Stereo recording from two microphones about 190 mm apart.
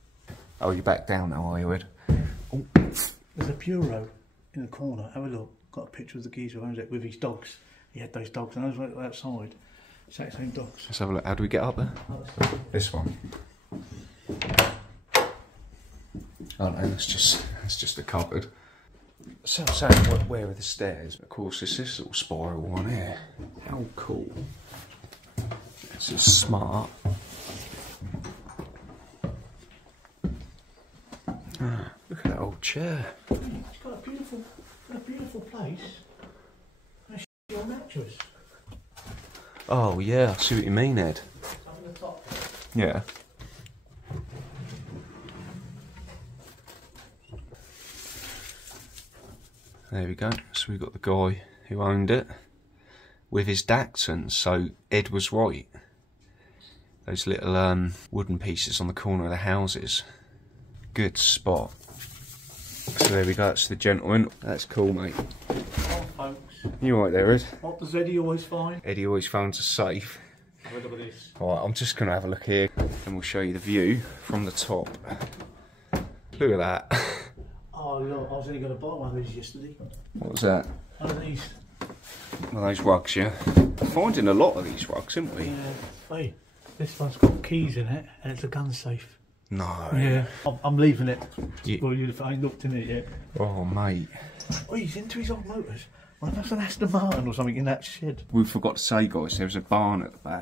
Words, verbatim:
Oh, you're back down now, are you, Ed? Oh, there's a bureau in the corner. Have a look. Got a picture of the geezer who owns it with his dogs. He had those dogs, and those were outside. Exact same dogs. Let's have a look. How do we get up there? This one. Oh no, that's just that's just a cupboard. So I'm saying, where are the stairs? Of course, it's this little spiral one here. How cool! This is smart. Ah, look at that old chair. It's got a beautiful, got a beautiful place. That's your mattress. Oh yeah, I see what you mean, Ed. Up in the top. Yeah. There we go. So we got the guy who owned it with his Dachshunds. So Ed was right. Those little um, wooden pieces on the corner of the houses. Good spot. So there we go. That's the gentleman. That's cool, mate. Oh, folks. You all right there, Ed? What does Eddie always find? Eddie always finds a safe. Have a look at this. All right, I'm just going to have a look here, and we'll show you the view from the top. Look at that. Oh look, I was only going to buy one of these yesterday. What was that? One of these. One of those rugs, yeah. We're finding a lot of these rugs, aren't we? Yeah. Hey, this one's got keys in it, and it's a gun safe. No. Yeah. I'm, I'm leaving it. You... Well, you I ain't looked in it yet. Oh, mate. Oh, he's into his old motors. Well, that's an Aston Martin or something in that shed. We forgot to say, guys, there was a barn at the back.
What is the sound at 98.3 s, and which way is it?
Speech, 20° right (ahead or behind).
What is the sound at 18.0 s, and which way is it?
Speech, centre (ahead or behind).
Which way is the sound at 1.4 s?
5° right (ahead or behind).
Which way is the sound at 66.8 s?
10° left (ahead or behind).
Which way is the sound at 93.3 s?
15° right (ahead or behind).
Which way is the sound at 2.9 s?
20° right (ahead or behind).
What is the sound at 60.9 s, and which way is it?
Speech, 5° left (ahead or behind).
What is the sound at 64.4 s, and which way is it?
Speech, 15° right (ahead or behind).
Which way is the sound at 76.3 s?
Centre (ahead or behind).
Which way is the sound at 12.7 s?
10° left (ahead or behind).